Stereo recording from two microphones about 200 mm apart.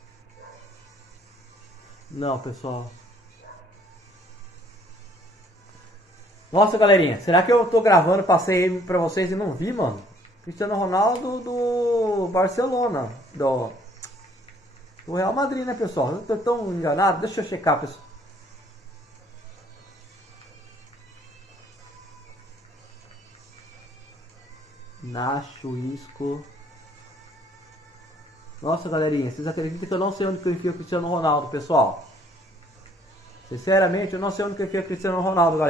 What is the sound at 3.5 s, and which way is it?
Bow-wow, 50° left (ahead or behind).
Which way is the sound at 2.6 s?
30° left (ahead or behind).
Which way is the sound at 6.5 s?
20° left (ahead or behind).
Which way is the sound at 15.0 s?
15° left (ahead or behind).